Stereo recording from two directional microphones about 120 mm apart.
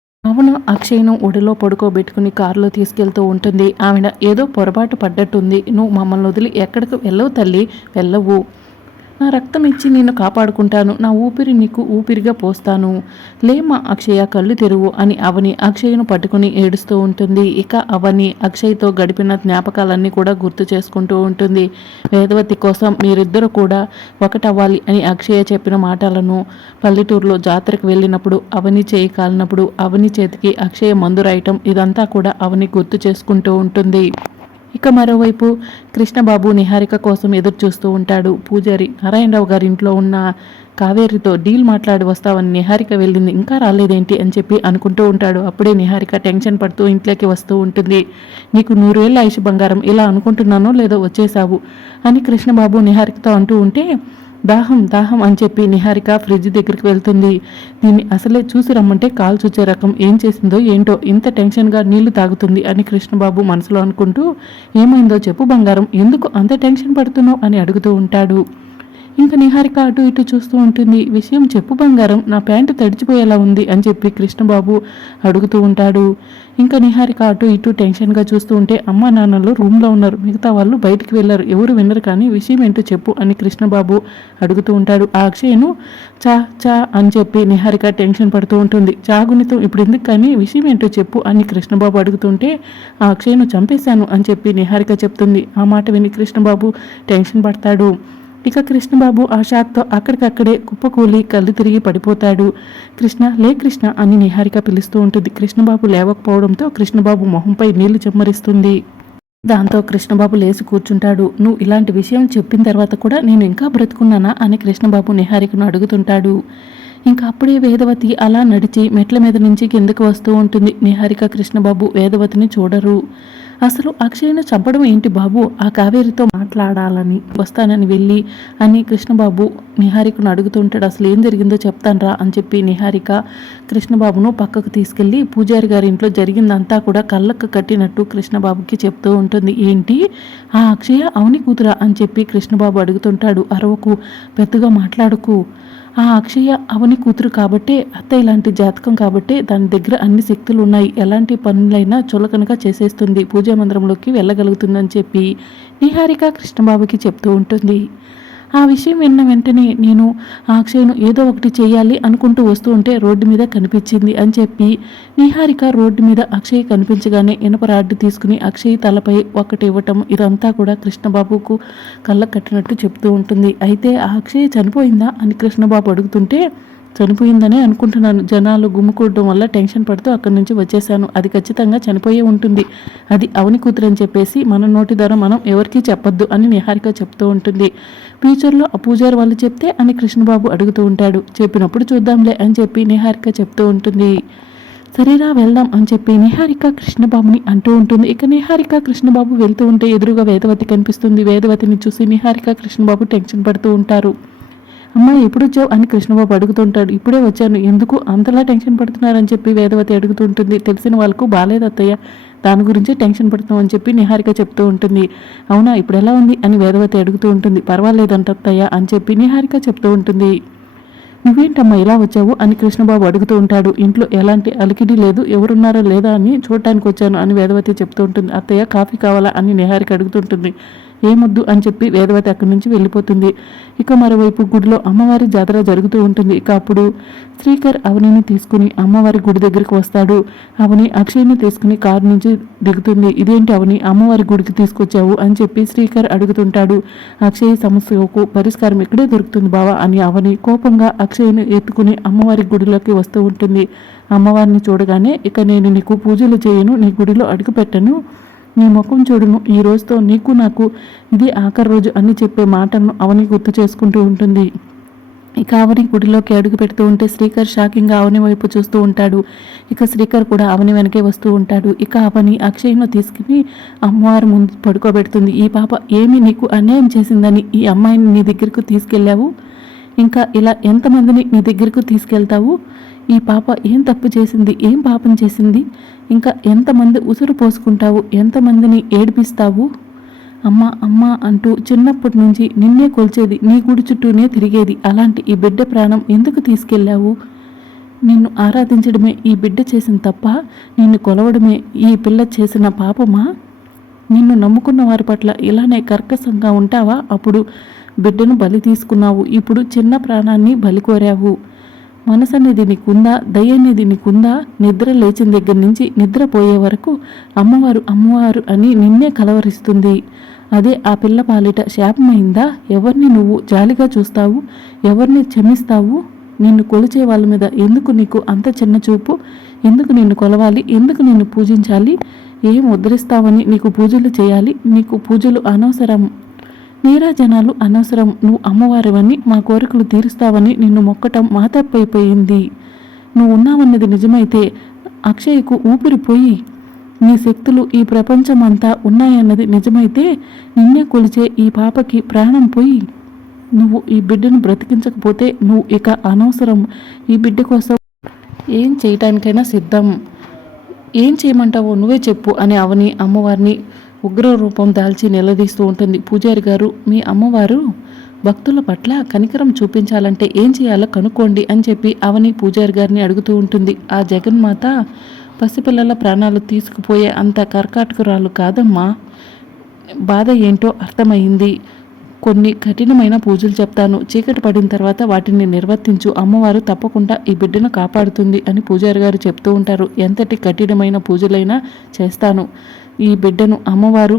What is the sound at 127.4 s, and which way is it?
A woman's voice, 35° left (ahead or behind).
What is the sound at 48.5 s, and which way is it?
Speech, 40° left (ahead or behind).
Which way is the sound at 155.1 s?
45° left (ahead or behind).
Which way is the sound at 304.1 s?
35° left (ahead or behind).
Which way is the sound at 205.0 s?
35° left (ahead or behind).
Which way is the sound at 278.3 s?
40° left (ahead or behind).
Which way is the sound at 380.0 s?
45° left (ahead or behind).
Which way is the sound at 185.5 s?
35° left (ahead or behind).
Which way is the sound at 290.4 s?
45° left (ahead or behind).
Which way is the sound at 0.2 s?
30° left (ahead or behind).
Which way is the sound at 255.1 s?
40° left (ahead or behind).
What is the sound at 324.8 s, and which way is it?
A woman's voice, 35° left (ahead or behind).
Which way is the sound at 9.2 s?
30° left (ahead or behind).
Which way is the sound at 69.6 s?
35° left (ahead or behind).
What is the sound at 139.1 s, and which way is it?
A woman's voice, 30° left (ahead or behind).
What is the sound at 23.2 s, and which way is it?
Speech, 40° left (ahead or behind).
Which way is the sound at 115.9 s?
40° left (ahead or behind).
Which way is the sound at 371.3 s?
35° left (ahead or behind).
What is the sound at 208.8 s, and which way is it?
A woman's voice, 35° left (ahead or behind).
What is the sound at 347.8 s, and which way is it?
A woman's voice, 40° left (ahead or behind).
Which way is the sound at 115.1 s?
40° left (ahead or behind).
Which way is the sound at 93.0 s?
30° left (ahead or behind).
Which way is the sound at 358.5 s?
25° left (ahead or behind).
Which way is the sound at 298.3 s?
35° left (ahead or behind).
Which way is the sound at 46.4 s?
35° left (ahead or behind).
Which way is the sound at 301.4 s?
40° left (ahead or behind).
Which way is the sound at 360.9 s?
30° left (ahead or behind).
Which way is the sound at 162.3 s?
35° left (ahead or behind).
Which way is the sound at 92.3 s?
45° left (ahead or behind).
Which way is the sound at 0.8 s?
20° left (ahead or behind).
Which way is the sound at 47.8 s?
50° left (ahead or behind).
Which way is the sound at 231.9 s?
35° left (ahead or behind).